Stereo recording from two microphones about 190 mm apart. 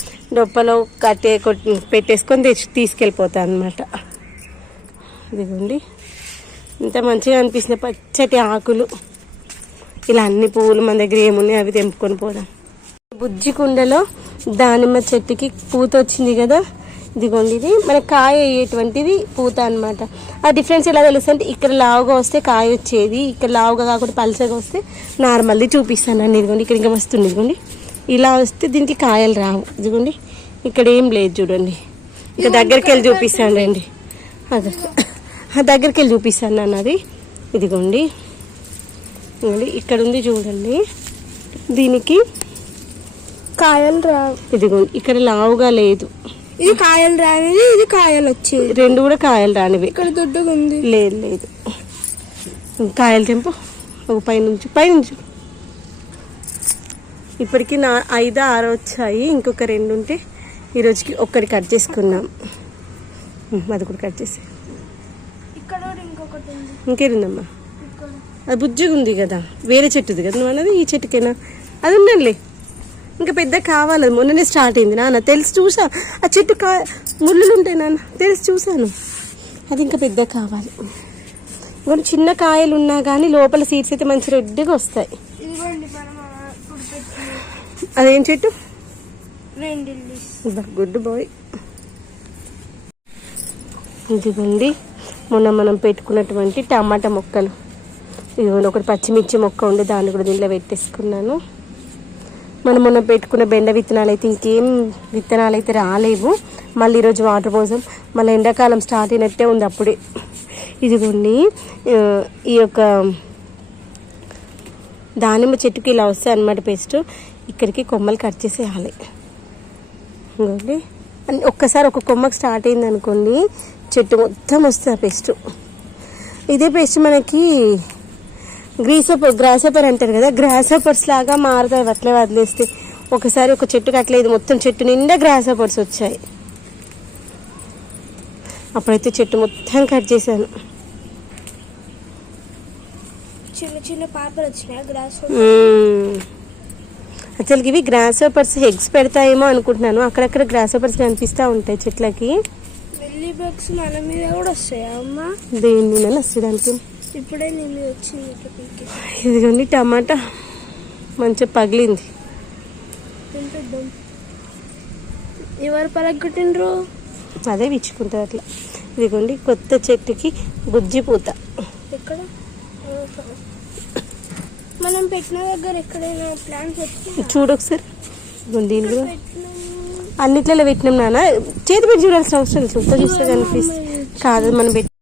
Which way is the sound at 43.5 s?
25° left (ahead or behind).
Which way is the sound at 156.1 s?
15° left (ahead or behind).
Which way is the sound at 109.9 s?
10° left (ahead or behind).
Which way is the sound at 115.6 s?
10° left (ahead or behind).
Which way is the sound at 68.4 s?
25° right (ahead or behind).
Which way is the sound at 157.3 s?
60° left (ahead or behind).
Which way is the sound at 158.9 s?
5° left (ahead or behind).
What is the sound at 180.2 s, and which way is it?
Speech, 10° left (ahead or behind).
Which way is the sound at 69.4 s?
25° right (ahead or behind).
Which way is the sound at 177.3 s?
10° right (ahead or behind).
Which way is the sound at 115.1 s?
5° left (ahead or behind).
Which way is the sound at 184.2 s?
Centre (ahead or behind).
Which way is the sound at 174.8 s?
30° left (ahead or behind).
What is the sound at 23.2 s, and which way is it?
Speech, centre (ahead or behind).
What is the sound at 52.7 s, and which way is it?
A woman's voice, centre (ahead or behind).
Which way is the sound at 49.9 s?
55° left (ahead or behind).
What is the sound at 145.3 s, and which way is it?
Speech, 5° left (ahead or behind).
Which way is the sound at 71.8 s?
5° right (ahead or behind).